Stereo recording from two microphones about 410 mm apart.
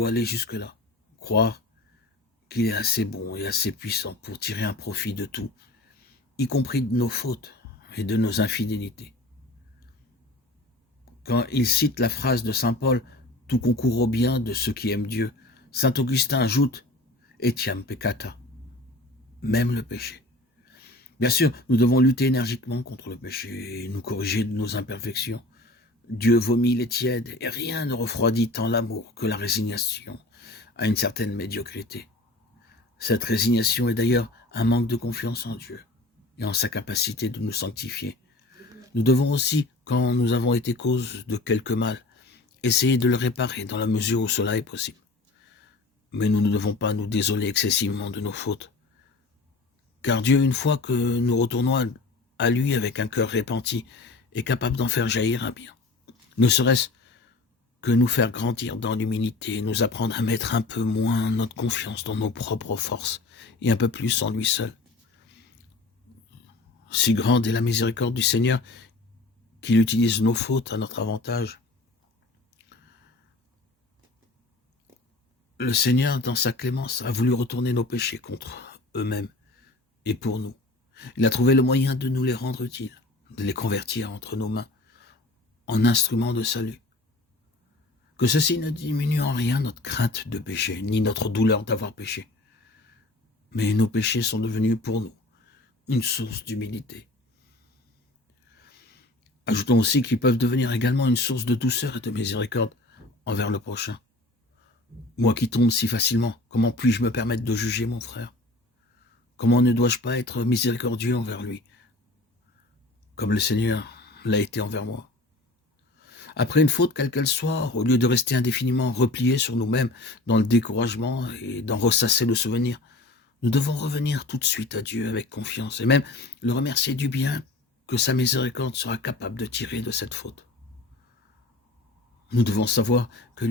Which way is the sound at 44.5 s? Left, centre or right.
Left.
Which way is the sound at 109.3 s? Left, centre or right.
Left.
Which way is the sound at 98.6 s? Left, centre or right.
Left.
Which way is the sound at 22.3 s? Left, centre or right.
Left.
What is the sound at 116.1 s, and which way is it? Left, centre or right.
Speech, left.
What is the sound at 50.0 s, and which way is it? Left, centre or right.
Speech, left.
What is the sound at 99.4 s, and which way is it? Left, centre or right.
Speech, left.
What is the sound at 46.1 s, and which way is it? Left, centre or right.
Speech, left.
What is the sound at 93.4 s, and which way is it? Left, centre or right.
Speech, left.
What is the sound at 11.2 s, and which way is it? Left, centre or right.
Speech, left.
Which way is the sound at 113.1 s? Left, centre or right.
Left.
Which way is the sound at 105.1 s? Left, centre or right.
Left.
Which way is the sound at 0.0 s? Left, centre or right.
Left.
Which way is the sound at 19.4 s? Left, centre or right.
Left.